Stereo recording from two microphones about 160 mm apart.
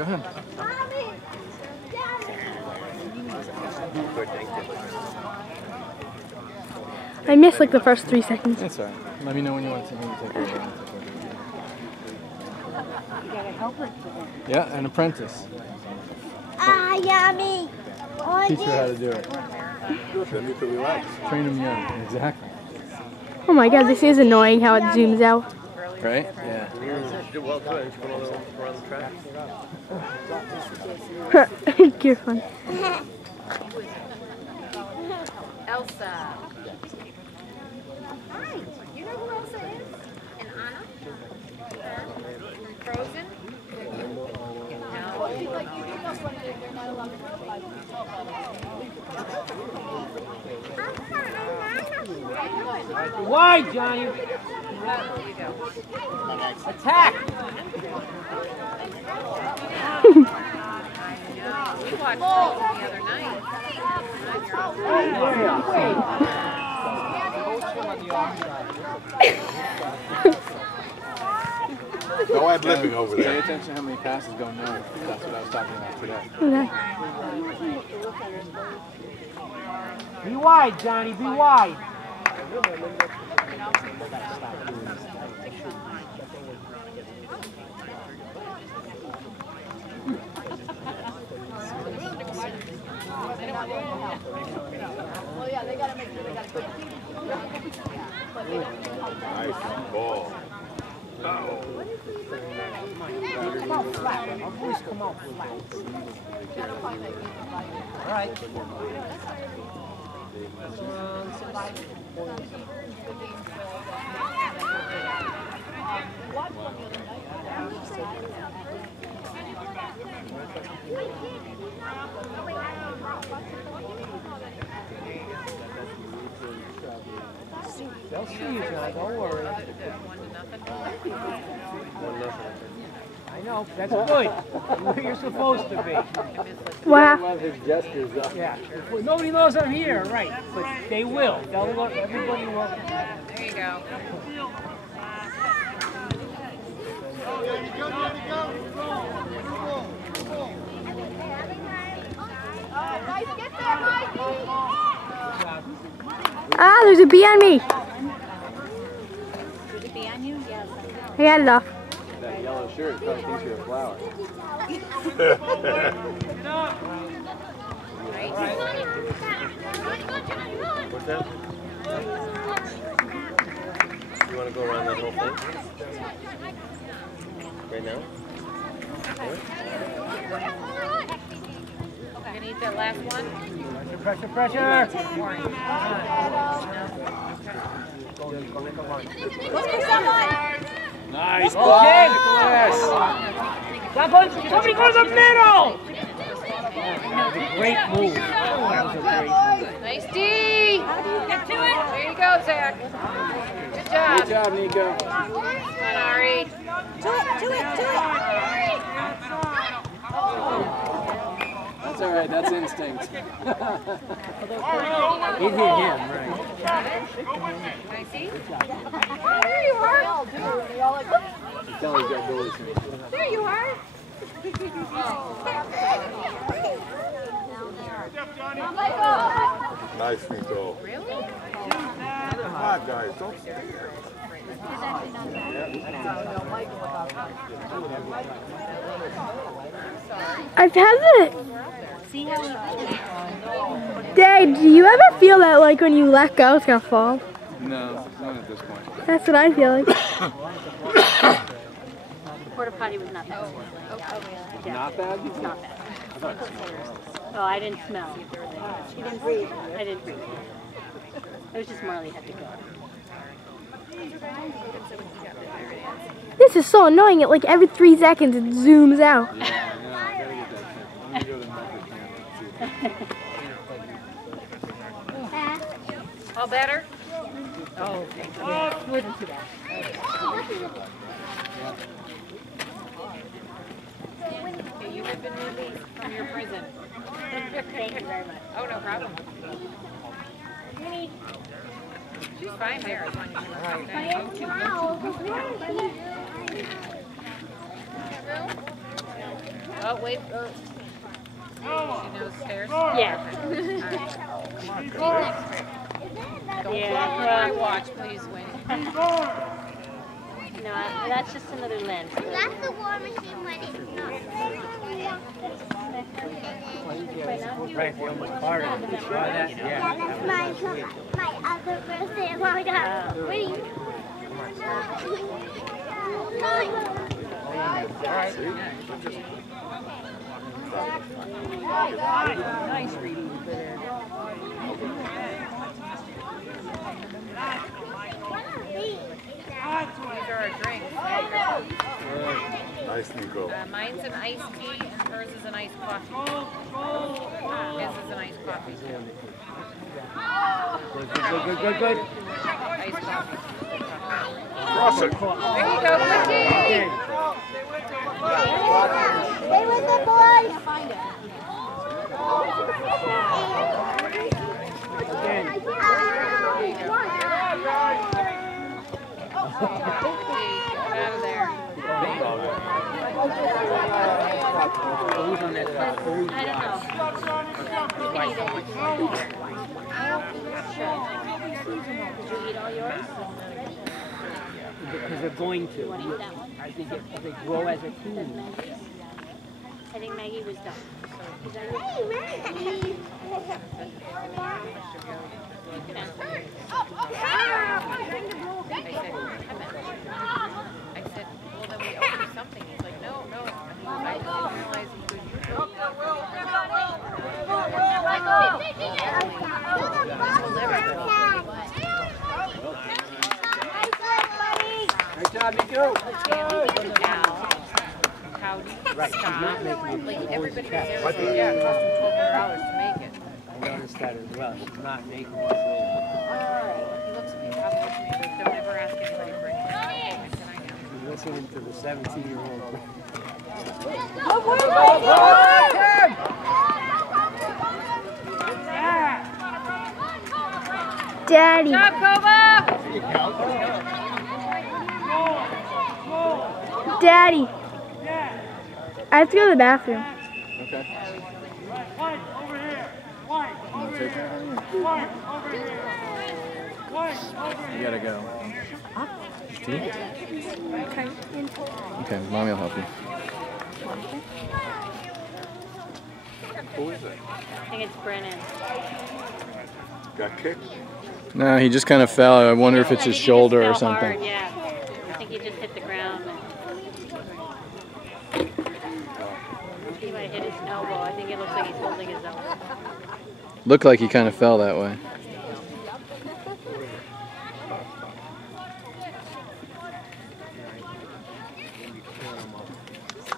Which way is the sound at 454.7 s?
10° left (ahead or behind).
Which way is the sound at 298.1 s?
5° left (ahead or behind).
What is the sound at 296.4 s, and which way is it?
Run, 10° left (ahead or behind).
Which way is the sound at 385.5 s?
5° left (ahead or behind).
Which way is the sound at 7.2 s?
25° left (ahead or behind).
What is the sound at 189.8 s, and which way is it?
Speech, centre (ahead or behind).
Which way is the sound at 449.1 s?
10° left (ahead or behind).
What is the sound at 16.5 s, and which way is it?
A child's voice, 15° left (ahead or behind).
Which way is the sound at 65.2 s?
15° left (ahead or behind).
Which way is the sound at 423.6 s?
15° left (ahead or behind).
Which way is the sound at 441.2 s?
15° left (ahead or behind).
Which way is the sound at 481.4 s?
15° left (ahead or behind).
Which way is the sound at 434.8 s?
15° left (ahead or behind).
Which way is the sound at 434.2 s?
15° left (ahead or behind).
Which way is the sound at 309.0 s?
20° left (ahead or behind).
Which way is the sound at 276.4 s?
5° left (ahead or behind).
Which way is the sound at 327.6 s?
20° left (ahead or behind).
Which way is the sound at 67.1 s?
Centre (ahead or behind).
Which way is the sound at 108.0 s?
20° left (ahead or behind).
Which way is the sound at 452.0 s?
5° left (ahead or behind).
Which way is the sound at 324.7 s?
Centre (ahead or behind).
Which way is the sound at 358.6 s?
15° left (ahead or behind).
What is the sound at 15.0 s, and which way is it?
A child's voice, 15° left (ahead or behind).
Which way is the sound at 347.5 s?
Centre (ahead or behind).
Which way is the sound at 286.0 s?
5° left (ahead or behind).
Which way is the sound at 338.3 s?
10° left (ahead or behind).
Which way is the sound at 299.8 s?
5° left (ahead or behind).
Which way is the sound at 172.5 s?
15° left (ahead or behind).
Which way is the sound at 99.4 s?
20° left (ahead or behind).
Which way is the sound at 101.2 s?
25° left (ahead or behind).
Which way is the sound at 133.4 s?
20° left (ahead or behind).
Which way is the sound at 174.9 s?
15° left (ahead or behind).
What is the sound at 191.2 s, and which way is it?
Speech, 20° left (ahead or behind).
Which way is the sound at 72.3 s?
20° left (ahead or behind).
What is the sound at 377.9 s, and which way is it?
Speech, 5° left (ahead or behind).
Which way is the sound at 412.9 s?
10° left (ahead or behind).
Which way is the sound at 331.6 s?
20° left (ahead or behind).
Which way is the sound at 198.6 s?
15° left (ahead or behind).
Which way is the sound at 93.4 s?
5° left (ahead or behind).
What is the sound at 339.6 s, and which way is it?
Speech, centre (ahead or behind).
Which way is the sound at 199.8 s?
Centre (ahead or behind).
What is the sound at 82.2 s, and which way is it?
Speech, 15° left (ahead or behind).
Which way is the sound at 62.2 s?
Centre (ahead or behind).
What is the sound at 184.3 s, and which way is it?
Speech, 20° left (ahead or behind).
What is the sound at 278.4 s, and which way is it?
Speech, centre (ahead or behind).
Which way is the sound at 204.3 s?
20° left (ahead or behind).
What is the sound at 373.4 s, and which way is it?
Speech, 20° left (ahead or behind).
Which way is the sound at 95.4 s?
5° left (ahead or behind).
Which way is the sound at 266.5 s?
30° left (ahead or behind).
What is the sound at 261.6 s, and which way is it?
A woman's voice, 5° left (ahead or behind).